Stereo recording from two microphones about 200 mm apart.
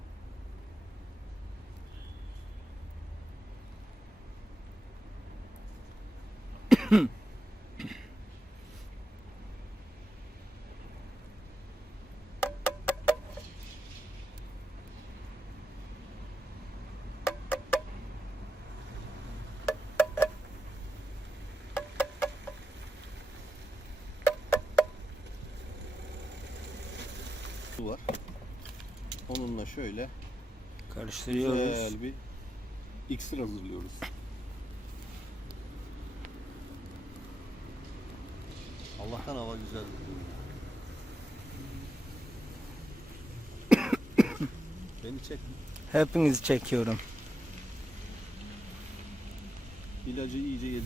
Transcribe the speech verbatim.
var. Onunla şöyle karıştırıyoruz. Güzel bir iksir hazırlıyoruz. Allah'tan hava güzel. Beni çek. Hepinizi çekiyorum. İlacı iyice yedim.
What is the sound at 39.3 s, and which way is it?
Speech, 10° left (ahead or behind).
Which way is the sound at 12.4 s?
10° left (ahead or behind).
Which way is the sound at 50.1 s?
35° left (ahead or behind).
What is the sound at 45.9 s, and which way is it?
Speech, 5° right (ahead or behind).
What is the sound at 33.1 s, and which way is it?
Speech, 35° left (ahead or behind).